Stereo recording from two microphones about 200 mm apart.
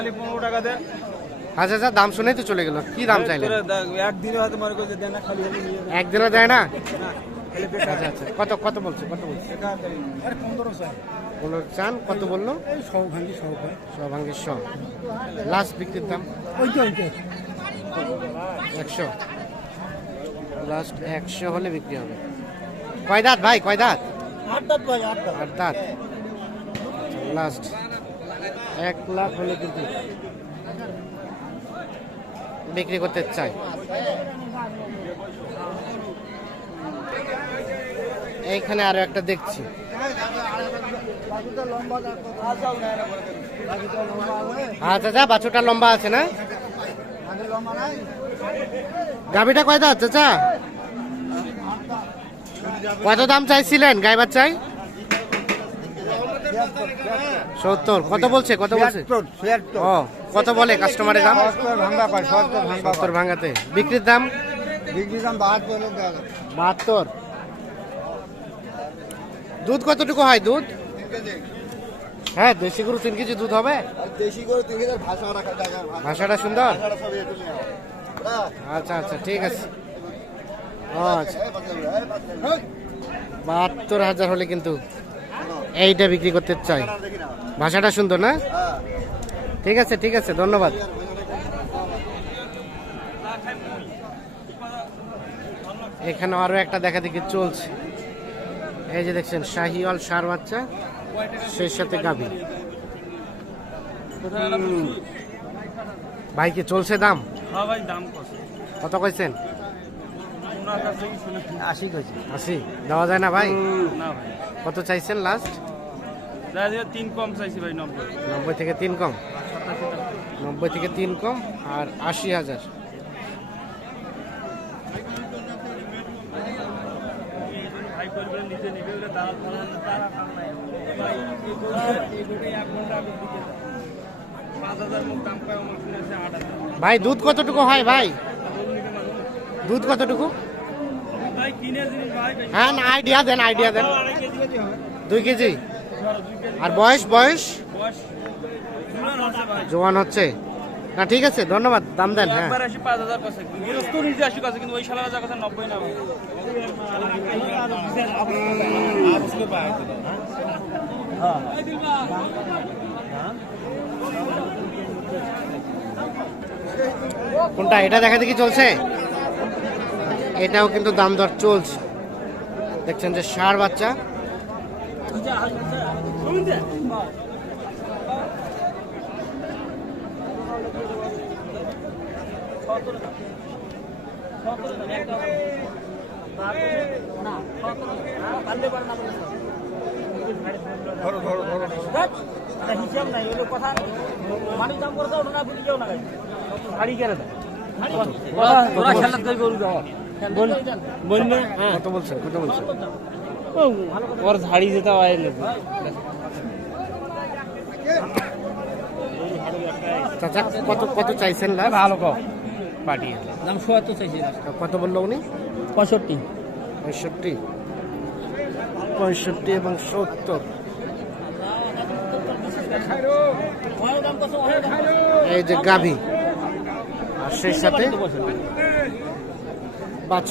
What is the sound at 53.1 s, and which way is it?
Speech, centre (ahead or behind).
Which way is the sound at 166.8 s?
50° left (ahead or behind).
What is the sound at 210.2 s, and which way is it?
Speech, 10° left (ahead or behind).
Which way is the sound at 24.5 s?
30° left (ahead or behind).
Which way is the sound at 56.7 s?
40° right (ahead or behind).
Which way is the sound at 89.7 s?
10° right (ahead or behind).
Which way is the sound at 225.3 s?
Centre (ahead or behind).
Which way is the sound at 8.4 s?
5° left (ahead or behind).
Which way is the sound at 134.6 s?
55° left (ahead or behind).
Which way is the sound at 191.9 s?
10° left (ahead or behind).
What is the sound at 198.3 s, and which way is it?
Speech, 10° right (ahead or behind).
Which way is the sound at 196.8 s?
15° right (ahead or behind).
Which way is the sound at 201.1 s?
30° right (ahead or behind).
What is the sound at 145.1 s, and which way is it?
A man's voice, 5° right (ahead or behind).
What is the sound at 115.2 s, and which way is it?
Speech, centre (ahead or behind).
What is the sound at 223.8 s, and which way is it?
A man's voice, 40° left (ahead or behind).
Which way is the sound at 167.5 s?
Centre (ahead or behind).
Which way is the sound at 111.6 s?
20° left (ahead or behind).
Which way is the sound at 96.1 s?
Centre (ahead or behind).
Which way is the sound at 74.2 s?
35° left (ahead or behind).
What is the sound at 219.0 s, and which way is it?
Speech, 10° left (ahead or behind).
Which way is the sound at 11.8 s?
5° right (ahead or behind).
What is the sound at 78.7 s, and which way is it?
Speech, 5° right (ahead or behind).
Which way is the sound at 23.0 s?
Centre (ahead or behind).